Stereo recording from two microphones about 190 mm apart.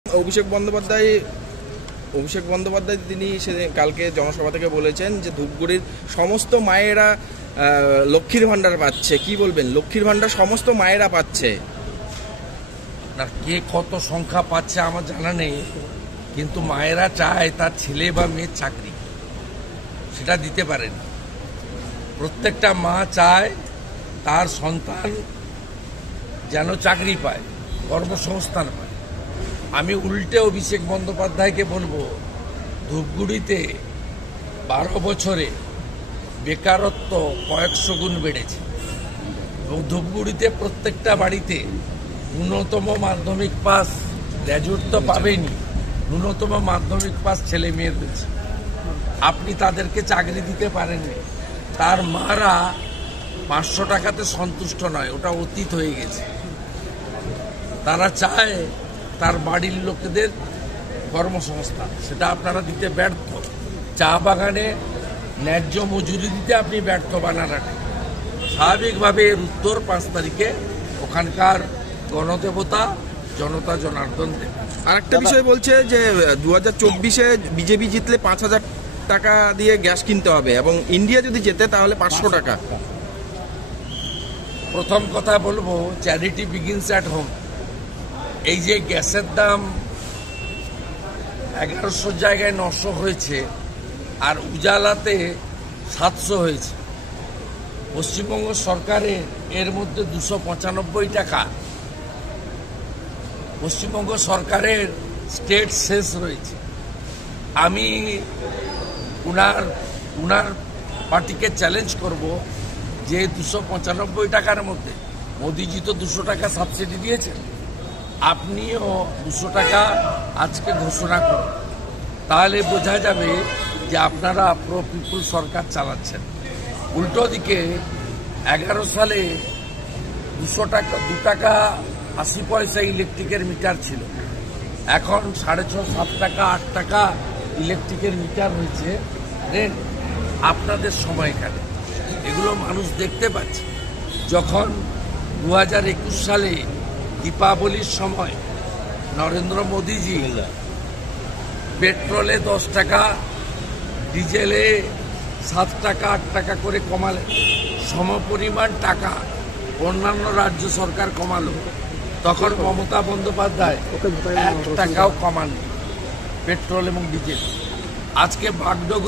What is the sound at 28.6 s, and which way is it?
A man's voice, 10° right (ahead or behind).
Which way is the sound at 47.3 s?
5° right (ahead or behind).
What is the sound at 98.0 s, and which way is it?
A man's voice, centre (ahead or behind).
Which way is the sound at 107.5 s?
10° right (ahead or behind).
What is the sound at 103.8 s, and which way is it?
A man's voice, 5° right (ahead or behind).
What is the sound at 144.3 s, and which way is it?
A man's voice, centre (ahead or behind).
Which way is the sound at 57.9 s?
Centre (ahead or behind).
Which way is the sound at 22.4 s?
Centre (ahead or behind).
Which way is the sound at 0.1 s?
55° right (ahead or behind).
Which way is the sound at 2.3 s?
55° right (ahead or behind).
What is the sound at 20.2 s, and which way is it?
Speech, centre (ahead or behind).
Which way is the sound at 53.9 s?
Centre (ahead or behind).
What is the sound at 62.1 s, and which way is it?
A man's voice, 5° right (ahead or behind).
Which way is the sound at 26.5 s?
5° right (ahead or behind).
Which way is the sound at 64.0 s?
10° right (ahead or behind).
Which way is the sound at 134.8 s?
5° right (ahead or behind).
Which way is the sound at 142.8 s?
Centre (ahead or behind).